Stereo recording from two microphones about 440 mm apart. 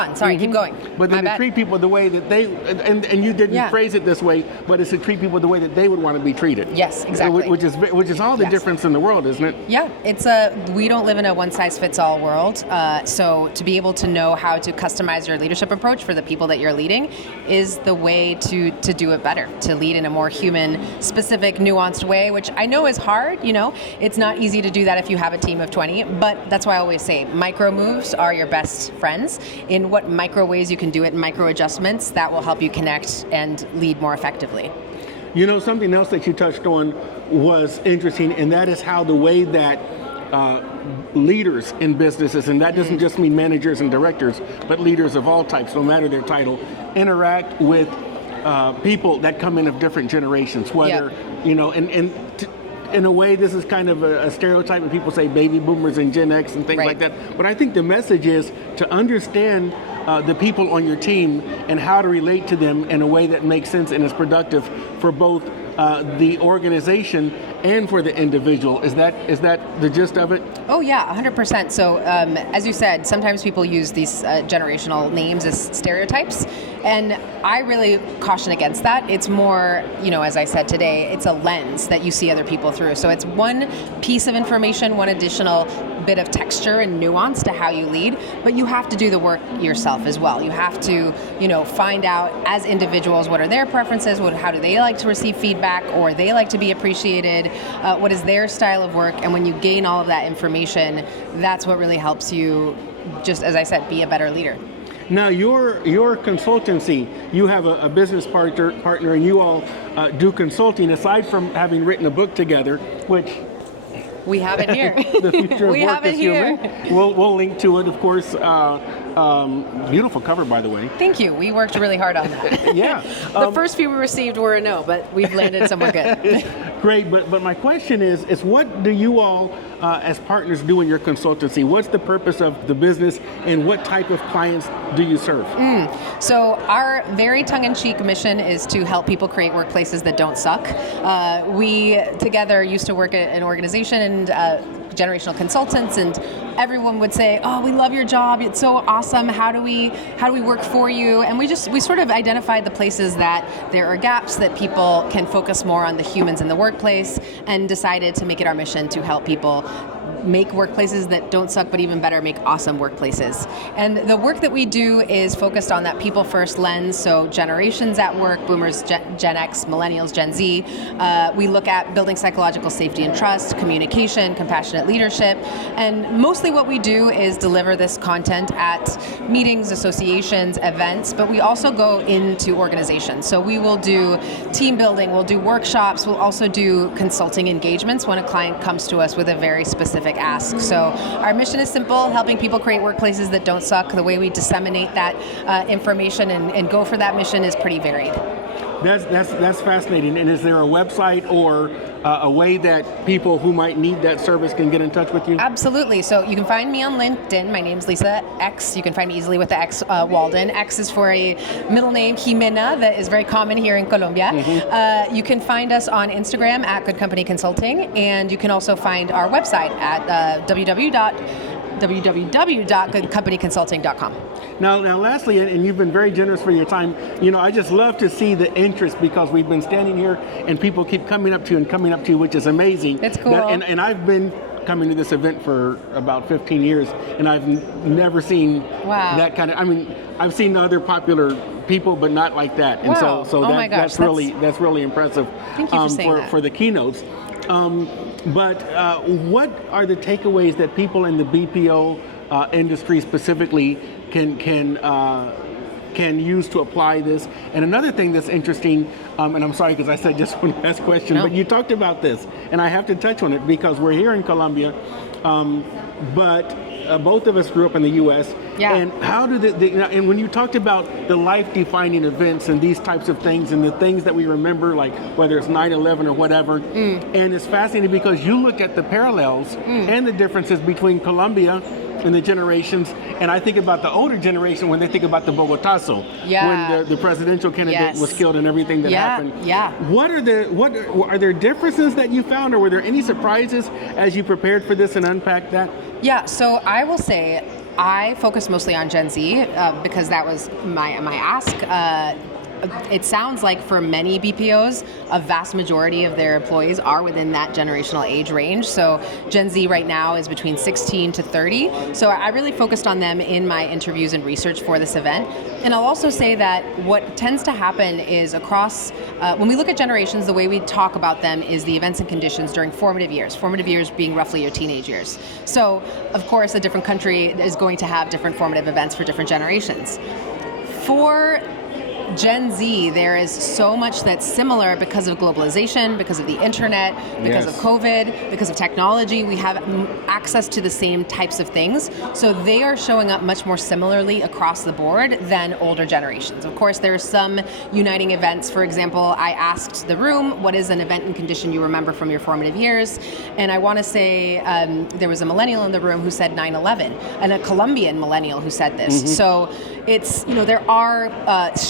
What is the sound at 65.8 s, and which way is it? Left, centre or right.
Speech, left.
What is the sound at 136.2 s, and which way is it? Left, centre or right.
Speech, right.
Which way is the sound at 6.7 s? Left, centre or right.
Right.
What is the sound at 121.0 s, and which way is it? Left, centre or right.
Speech, right.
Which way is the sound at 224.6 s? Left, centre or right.
Left.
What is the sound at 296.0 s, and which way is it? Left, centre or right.
A woman's voice, right.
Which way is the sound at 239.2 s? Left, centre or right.
Left.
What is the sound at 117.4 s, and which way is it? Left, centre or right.
Speech, left.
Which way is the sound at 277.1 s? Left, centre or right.
Left.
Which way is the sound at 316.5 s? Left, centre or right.
Right.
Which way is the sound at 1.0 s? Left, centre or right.
Left.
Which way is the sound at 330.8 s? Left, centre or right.
Right.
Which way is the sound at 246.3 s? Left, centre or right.
Left.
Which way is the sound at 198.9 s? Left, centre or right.
Left.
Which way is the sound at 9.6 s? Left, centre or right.
Right.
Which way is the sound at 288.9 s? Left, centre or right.
Right.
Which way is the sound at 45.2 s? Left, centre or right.
Left.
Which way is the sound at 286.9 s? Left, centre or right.
Left.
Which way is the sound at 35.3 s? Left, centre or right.
Left.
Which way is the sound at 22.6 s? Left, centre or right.
Right.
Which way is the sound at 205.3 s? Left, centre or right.
Right.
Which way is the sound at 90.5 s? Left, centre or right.
Right.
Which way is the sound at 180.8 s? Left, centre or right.
Right.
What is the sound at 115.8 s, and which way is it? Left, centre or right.
Speech, right.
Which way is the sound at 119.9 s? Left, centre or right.
Left.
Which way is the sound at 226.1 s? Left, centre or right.
Left.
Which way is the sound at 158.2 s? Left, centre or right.
Right.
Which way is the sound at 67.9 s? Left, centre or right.
Left.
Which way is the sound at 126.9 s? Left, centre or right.
Left.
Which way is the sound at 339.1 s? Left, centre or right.
Right.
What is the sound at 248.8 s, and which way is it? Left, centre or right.
Speech, left.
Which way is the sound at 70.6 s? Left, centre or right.
Right.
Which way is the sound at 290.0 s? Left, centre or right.
Left.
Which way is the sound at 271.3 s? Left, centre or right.
Left.